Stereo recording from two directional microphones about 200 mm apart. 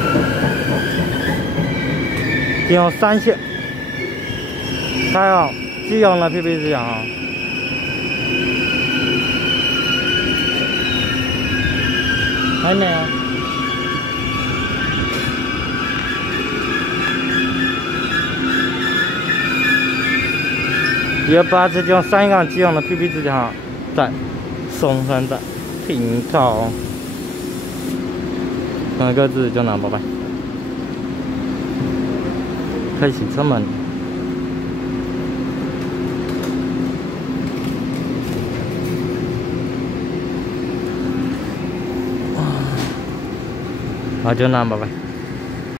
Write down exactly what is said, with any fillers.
经用三线，看啊，这样来配备这样啊。 还没有。也把这种三杠机样的 P P 支架再松山站停靠，那个字就拿宝贝，开启车门。 好，就那吧呗。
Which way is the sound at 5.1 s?
15° right (ahead or behind).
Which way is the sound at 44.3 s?
Centre (ahead or behind).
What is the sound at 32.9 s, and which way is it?
Speech, 10° right (ahead or behind).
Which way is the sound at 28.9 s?
20° right (ahead or behind).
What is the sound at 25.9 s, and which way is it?
Speech, 10° right (ahead or behind).